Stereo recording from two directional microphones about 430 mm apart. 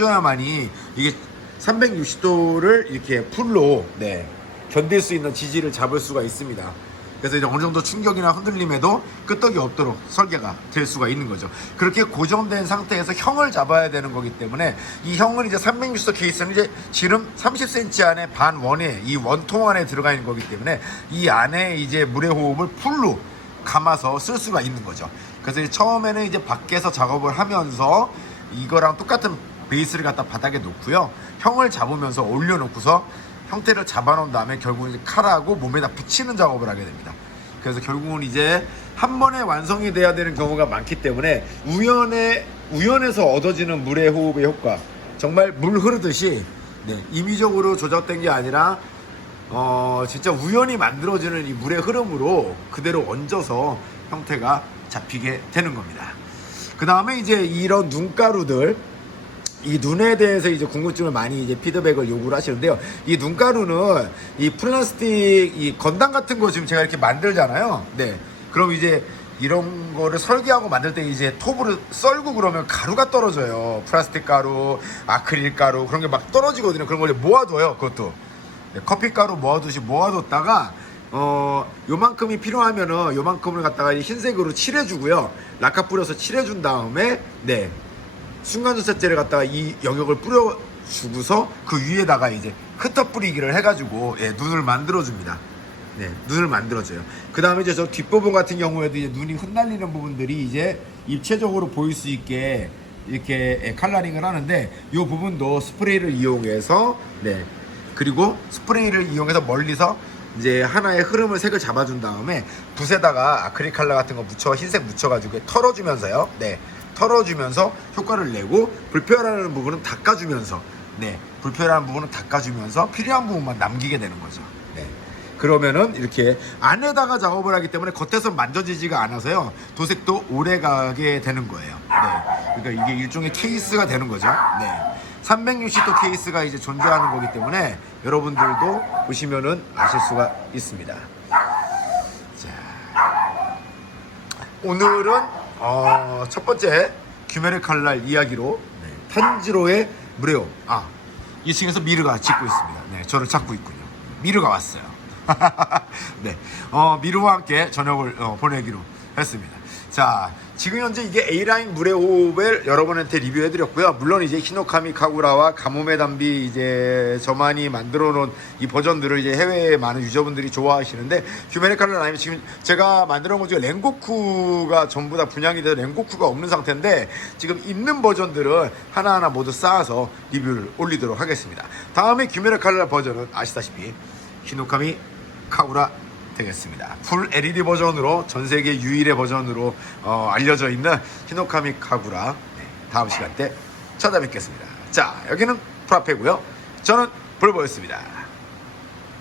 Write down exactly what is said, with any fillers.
해야만이 이게 삼백육십 도를 이렇게 풀로 네, 견딜 수 있는 지지를 잡을 수가 있습니다. 그래서 이제 어느 정도 충격이나 흔들림에도 끄떡이 없도록 설계가 될 수가 있는 거죠. 그렇게 고정된 상태에서 형을 잡아야 되는 거기 때문에 이 형은 이제 삼백육십 도 케이스는 이제 지름 삼십 센티미터 안에 반 원에 이 원통 안에 들어가 있는 거기 때문에 이 안에 이제 물의 호흡을 풀로 감아서 쓸 수가 있는 거죠. 그래서 이제 처음에는 이제 밖에서 작업을 하면서 이거랑 똑같은 베이스를 갖다 바닥에 놓고요. 형을 잡으면서 올려놓고서 형태를 잡아놓은 다음에 결국은 이제 칼하고 몸에다 붙이는 작업을 하게 됩니다. 그래서 결국은 이제 한 번에 완성이 돼야 되는 경우가 많기 때문에 우연에, 우연에서 얻어지는 물의 호흡의 효과, 정말 물 흐르듯이 네, 임의적으로 조작된 게 아니라 어, 진짜 우연히 만들어지는 이 물의 흐름으로 그대로 얹어서 형태가 잡히게 되는 겁니다. 그 다음에 이제 이런 눈가루들, 이 눈에 대해서 이제 궁금증을 많이 이제 피드백을 요구를 하시는데요. 이 눈가루는 이 플라스틱, 이 건담 같은 거 지금 제가 이렇게 만들잖아요. 네. 그럼 이제 이런 거를 설계하고 만들 때 이제 톱으로 썰고 그러면 가루가 떨어져요. 플라스틱 가루, 아크릴 가루, 그런 게 막 떨어지거든요. 그런 걸 모아둬요. 그것도. 네, 커피 가루 모아두시 모아뒀다가, 어, 요만큼이 필요하면은 요만큼을 갖다가 흰색으로 칠해주고요. 라카 뿌려서 칠해준 다음에, 네. 순간조사제를 갖다가 이 영역을 뿌려주고서 그 위에다가 이제 흩어 뿌리기를 해가지고 예, 눈을 만들어줍니다. 네, 눈을 만들어줘요. 그 다음에 이제 저 뒷부분 같은 경우에도 이제 눈이 흩날리는 부분들이 이제 입체적으로 보일 수 있게 이렇게 예, 컬러링을 하는데 이 부분도 스프레이를 이용해서 네, 그리고 스프레이를 이용해서 멀리서 이제 하나의 흐름을 색을 잡아준 다음에 붓에다가 아크릴 컬러 같은 거 묻혀 흰색 묻혀가지고 털어주면서요. 네. 털어주면서 효과를 내고 불편한 부분은 닦아주면서 네 불편한 부분은 닦아주면서 필요한 부분만 남기게 되는 거죠. 네 그러면은 이렇게 안에다가 작업을 하기 때문에 겉에서 만져지지가 않아서요 도색도 오래 가게 되는 거예요. 네 그러니까 이게 일종의 케이스가 되는 거죠. 네 삼백육십 도 케이스가 이제 존재하는 거기 때문에 여러분들도 보시면은 아실 수가 있습니다. 자 오늘은 어, 첫 번째 규메르 칼날 이야기로 네, 탄지로의 무레오 아 이 층에서 미르가 짓고 있습니다. 네, 저를 찾고 있군요. 미르가 왔어요. 네, 어, 미르와 함께 저녁을 어, 보내기로 했습니다. 자, 지금 현재 이게 A라인 물의 호흡을 여러분한테 리뷰해드렸고요. 물론 이제 히노카미 카구라와 가모메 담비 이제 저만이 만들어 놓은 이 버전들을 이제 해외에 많은 유저분들이 좋아하시는데 규메르 칼날 아니면 지금 제가 만들어 놓은 것 중에 렌고쿠가 전부 다 분양이 돼서 렌고쿠가 없는 상태인데 지금 있는 버전들은 하나하나 모두 쌓아서 리뷰를 올리도록 하겠습니다. 다음에 규메르 칼날 버전은 아시다시피 히노카미 카구라 되겠습니다. 풀 엘이디 버전으로 전세계 유일의 버전으로 어, 알려져 있는 히노카미 카구라 네, 다음 시간 때 찾아뵙겠습니다. 자 여기는 프라페고요. 저는 볼보였습니다.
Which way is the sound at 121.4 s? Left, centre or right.
Centre.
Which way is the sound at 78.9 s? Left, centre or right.
Centre.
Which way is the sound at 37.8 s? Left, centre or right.
Centre.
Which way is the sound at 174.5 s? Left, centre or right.
Centre.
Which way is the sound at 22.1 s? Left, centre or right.
Centre.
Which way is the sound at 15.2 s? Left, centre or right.
Centre.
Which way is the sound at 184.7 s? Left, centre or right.
Centre.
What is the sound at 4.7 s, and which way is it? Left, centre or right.
A man's voice, centre.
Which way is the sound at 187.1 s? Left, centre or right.
Centre.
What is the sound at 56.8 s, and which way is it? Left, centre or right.
A man's voice, centre.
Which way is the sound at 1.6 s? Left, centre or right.
Left.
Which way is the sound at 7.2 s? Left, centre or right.
Centre.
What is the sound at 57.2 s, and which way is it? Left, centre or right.
Speech, centre.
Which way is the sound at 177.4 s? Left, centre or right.
Centre.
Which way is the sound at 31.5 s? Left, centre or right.
Centre.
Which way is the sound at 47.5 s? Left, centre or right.
Centre.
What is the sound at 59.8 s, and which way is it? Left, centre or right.
A man's voice, centre.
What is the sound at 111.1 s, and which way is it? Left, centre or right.
Speech, centre.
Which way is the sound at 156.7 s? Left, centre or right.
Centre.